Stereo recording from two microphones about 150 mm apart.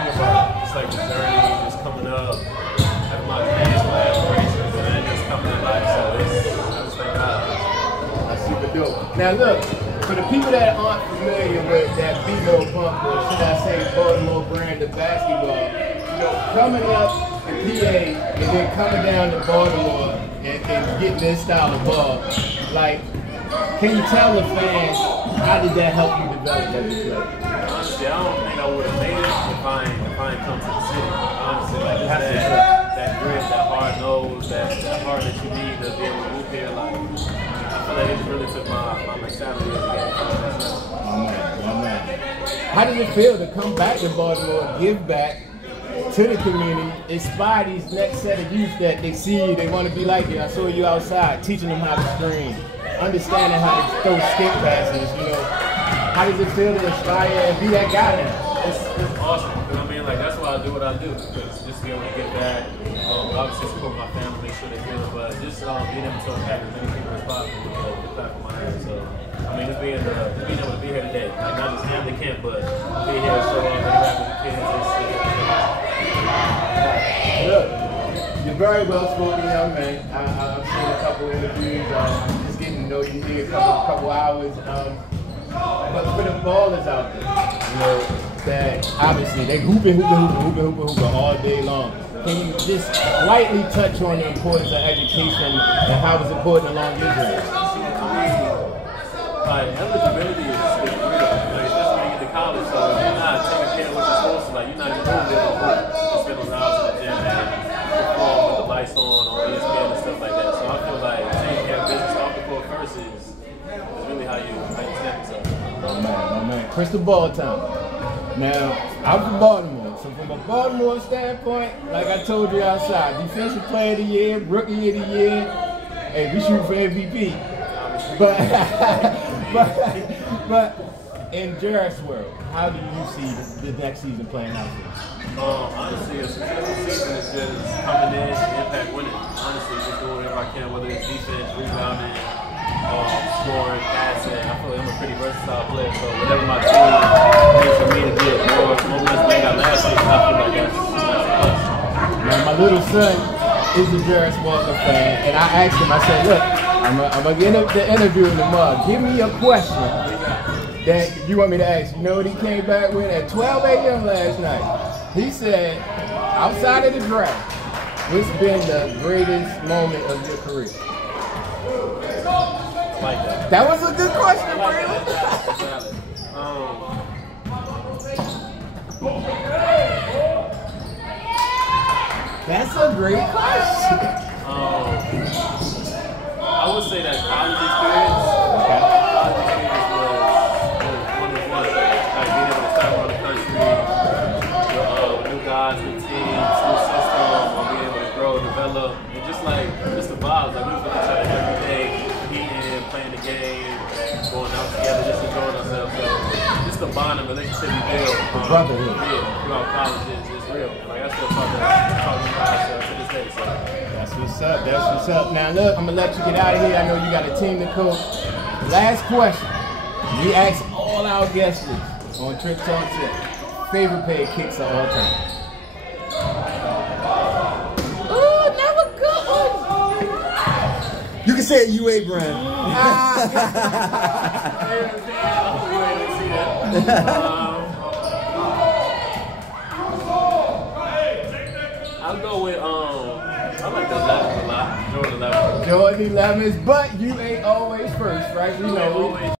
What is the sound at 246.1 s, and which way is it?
Speech, 30° right (ahead or behind).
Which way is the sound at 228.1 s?
35° right (ahead or behind).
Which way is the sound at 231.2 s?
20° left (ahead or behind).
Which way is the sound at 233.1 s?
15° left (ahead or behind).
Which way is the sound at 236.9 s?
15° left (ahead or behind).